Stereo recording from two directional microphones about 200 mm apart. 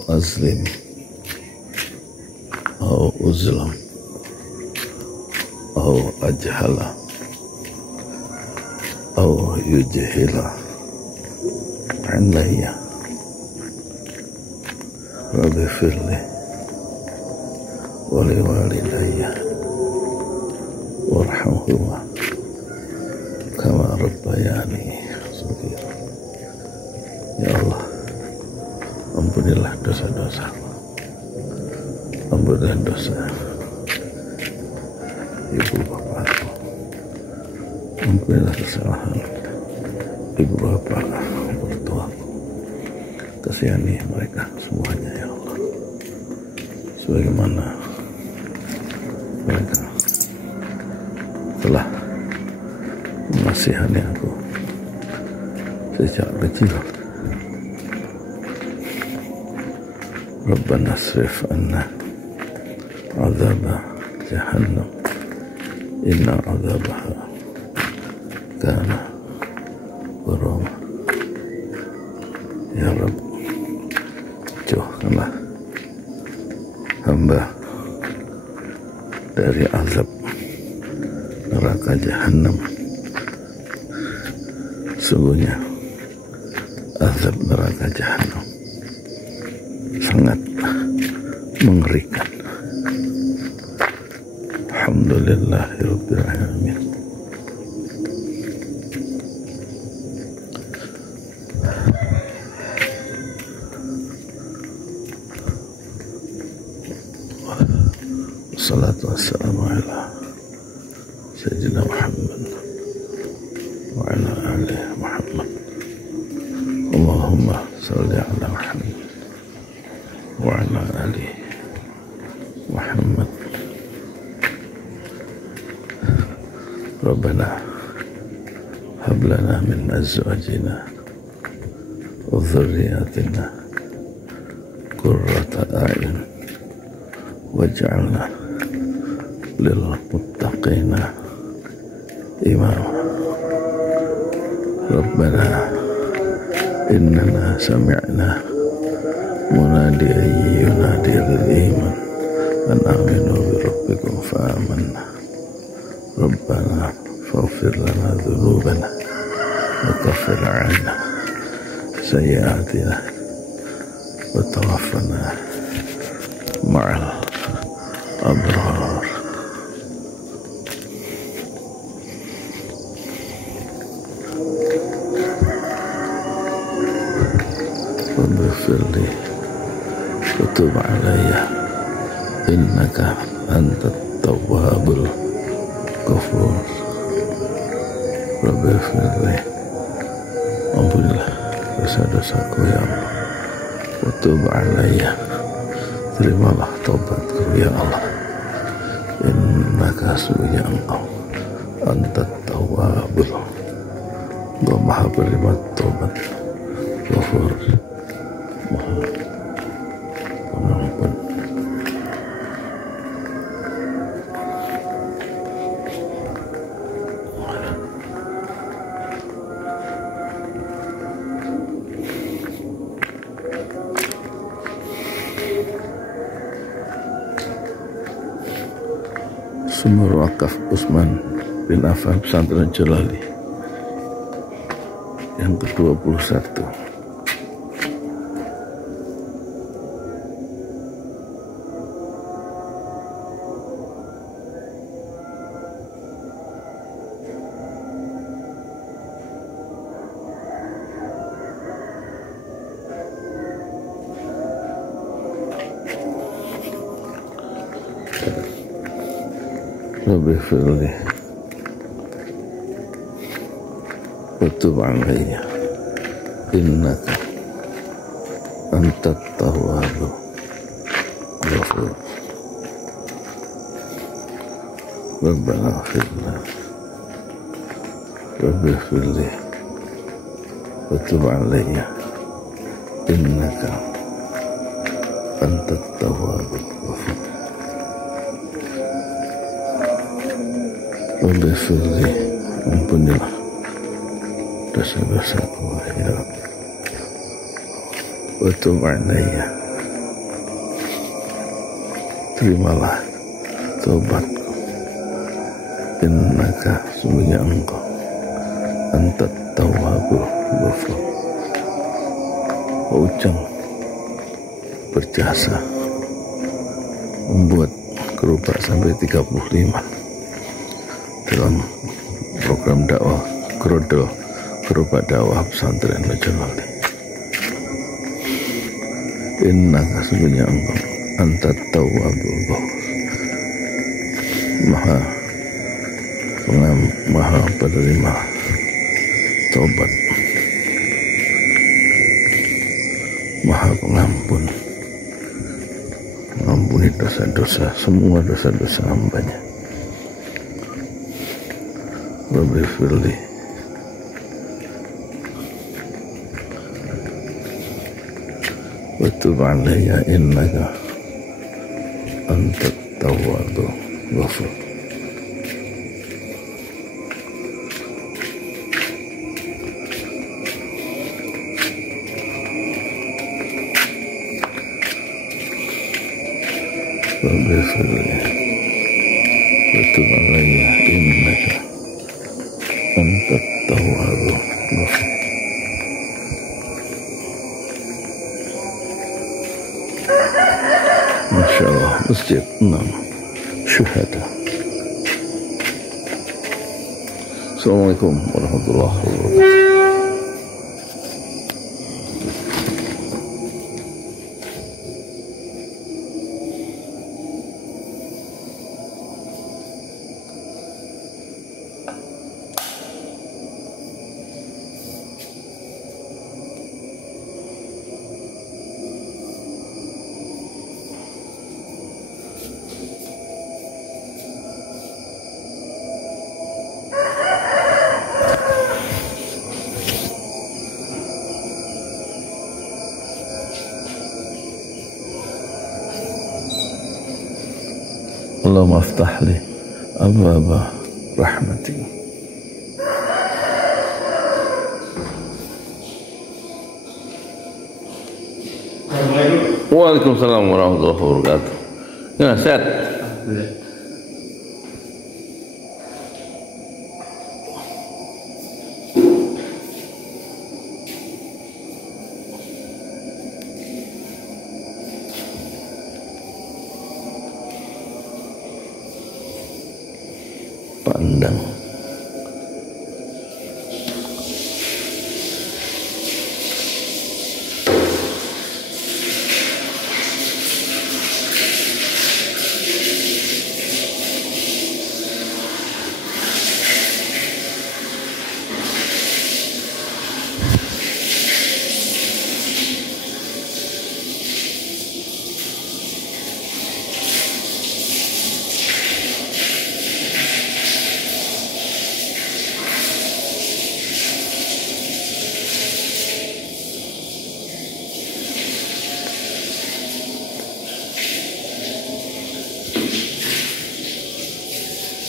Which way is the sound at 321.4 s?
15° left (ahead or behind).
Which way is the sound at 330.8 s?
10° left (ahead or behind).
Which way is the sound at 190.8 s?
30° left (ahead or behind).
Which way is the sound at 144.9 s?
20° left (ahead or behind).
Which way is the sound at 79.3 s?
10° left (ahead or behind).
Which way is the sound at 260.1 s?
15° left (ahead or behind).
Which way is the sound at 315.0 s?
15° left (ahead or behind).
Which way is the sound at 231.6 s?
15° left (ahead or behind).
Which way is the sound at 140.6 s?
15° left (ahead or behind).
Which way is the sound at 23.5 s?
20° left (ahead or behind).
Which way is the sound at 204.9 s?
15° left (ahead or behind).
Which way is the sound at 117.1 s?
15° left (ahead or behind).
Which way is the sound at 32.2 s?
15° left (ahead or behind).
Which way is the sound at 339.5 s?
20° left (ahead or behind).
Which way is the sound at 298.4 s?
10° left (ahead or behind).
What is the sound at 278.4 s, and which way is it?
Speech, 15° left (ahead or behind).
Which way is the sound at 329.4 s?
15° left (ahead or behind).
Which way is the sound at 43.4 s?
10° left (ahead or behind).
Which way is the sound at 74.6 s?
15° left (ahead or behind).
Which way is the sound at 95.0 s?
5° left (ahead or behind).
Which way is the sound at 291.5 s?
20° left (ahead or behind).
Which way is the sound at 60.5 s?
10° left (ahead or behind).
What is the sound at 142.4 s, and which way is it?
Speech, 15° left (ahead or behind).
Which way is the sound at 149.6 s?
20° left (ahead or behind).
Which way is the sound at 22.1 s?
Centre (ahead or behind).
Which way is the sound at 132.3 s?
15° left (ahead or behind).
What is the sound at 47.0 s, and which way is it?
Speech, 10° left (ahead or behind).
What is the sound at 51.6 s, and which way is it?
Speech, 15° left (ahead or behind).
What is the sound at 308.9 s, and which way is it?
Speech, 15° left (ahead or behind).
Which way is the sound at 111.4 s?
15° left (ahead or behind).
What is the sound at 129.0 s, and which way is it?
Speech, 15° left (ahead or behind).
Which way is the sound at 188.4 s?
20° left (ahead or behind).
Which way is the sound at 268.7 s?
15° left (ahead or behind).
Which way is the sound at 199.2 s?
15° left (ahead or behind).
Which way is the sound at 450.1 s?
10° right (ahead or behind).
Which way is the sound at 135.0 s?
15° left (ahead or behind).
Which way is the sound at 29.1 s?
15° left (ahead or behind).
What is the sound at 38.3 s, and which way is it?
Speech, 15° left (ahead or behind).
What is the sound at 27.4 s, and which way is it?
Wild animals, 10° right (ahead or behind).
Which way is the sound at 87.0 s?
15° left (ahead or behind).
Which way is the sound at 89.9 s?
10° left (ahead or behind).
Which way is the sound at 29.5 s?
20° left (ahead or behind).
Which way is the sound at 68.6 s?
15° left (ahead or behind).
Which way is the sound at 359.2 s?
10° left (ahead or behind).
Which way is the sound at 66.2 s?
15° left (ahead or behind).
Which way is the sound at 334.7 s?
15° left (ahead or behind).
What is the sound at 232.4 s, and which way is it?
Speech, centre (ahead or behind).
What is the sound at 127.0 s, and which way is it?
Speech, 15° left (ahead or behind).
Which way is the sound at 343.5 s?
15° left (ahead or behind).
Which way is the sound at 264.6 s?
20° left (ahead or behind).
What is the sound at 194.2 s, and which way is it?
Speech, 10° left (ahead or behind).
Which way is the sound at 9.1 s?
10° left (ahead or behind).